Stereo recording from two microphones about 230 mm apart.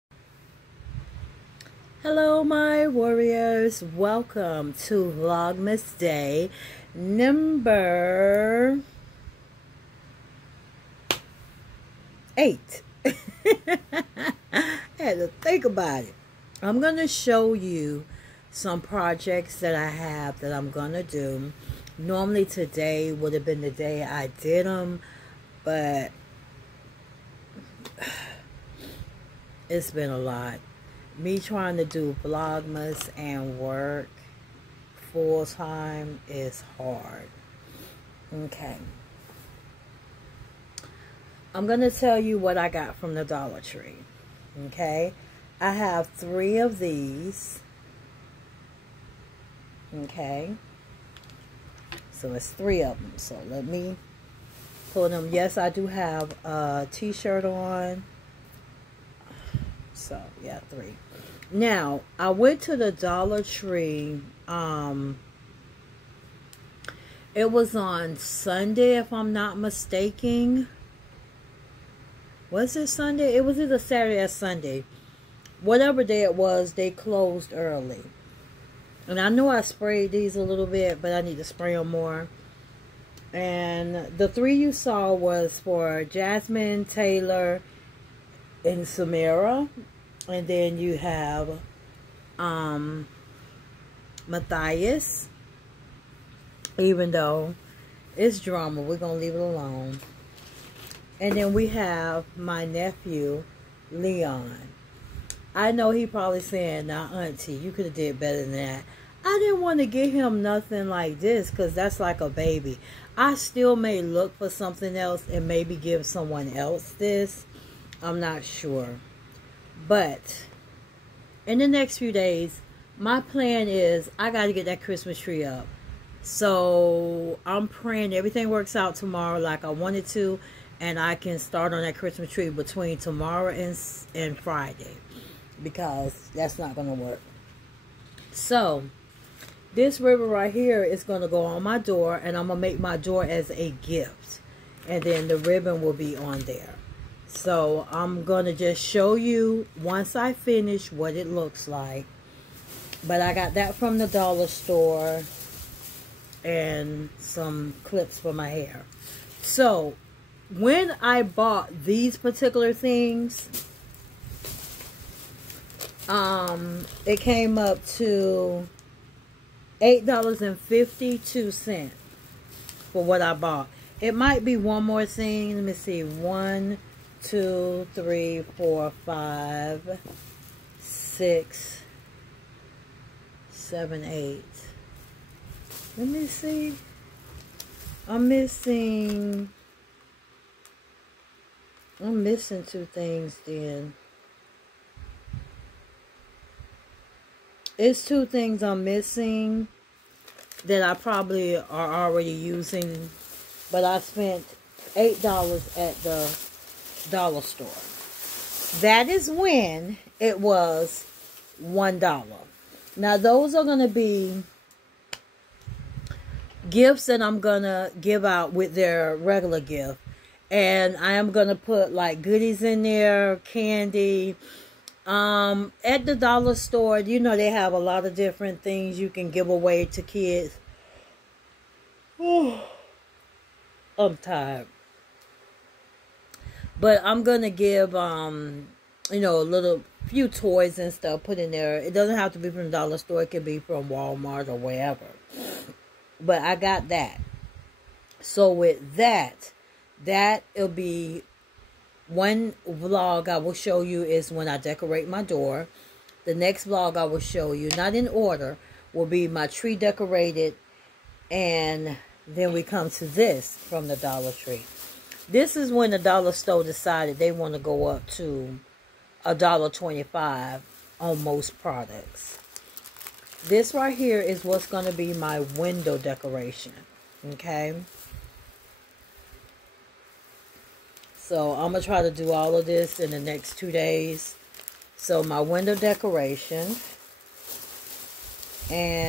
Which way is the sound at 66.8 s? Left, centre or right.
Centre.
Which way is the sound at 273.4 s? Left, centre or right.
Centre.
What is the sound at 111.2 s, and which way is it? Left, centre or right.
Speech, centre.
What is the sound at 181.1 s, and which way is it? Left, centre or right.
Speech, centre.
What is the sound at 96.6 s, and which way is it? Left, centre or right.
Speech, centre.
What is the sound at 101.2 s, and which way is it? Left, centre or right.
Speech, centre.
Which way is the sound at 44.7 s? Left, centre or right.
Centre.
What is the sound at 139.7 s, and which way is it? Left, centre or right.
Speech, centre.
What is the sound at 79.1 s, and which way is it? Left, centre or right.
Speech, centre.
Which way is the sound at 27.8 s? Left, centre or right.
Centre.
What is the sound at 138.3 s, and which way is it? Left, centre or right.
Speech, centre.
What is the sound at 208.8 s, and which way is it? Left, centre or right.
Speech, centre.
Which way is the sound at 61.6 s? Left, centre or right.
Centre.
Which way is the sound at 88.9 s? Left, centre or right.
Centre.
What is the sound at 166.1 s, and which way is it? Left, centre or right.
Speech, centre.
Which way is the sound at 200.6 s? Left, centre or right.
Centre.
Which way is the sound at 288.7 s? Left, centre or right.
Centre.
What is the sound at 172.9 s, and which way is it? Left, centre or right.
Speech, centre.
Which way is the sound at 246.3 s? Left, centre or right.
Centre.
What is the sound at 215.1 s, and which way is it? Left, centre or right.
Finger snapping, centre.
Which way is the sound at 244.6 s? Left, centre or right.
Centre.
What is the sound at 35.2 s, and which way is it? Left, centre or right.
Speech, centre.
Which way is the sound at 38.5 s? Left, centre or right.
Centre.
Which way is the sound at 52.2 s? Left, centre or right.
Centre.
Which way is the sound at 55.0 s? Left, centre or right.
Centre.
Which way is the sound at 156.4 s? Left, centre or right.
Centre.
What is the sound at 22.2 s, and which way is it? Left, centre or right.
Speech, centre.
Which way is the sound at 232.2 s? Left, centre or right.
Centre.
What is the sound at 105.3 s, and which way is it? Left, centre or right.
Speech, centre.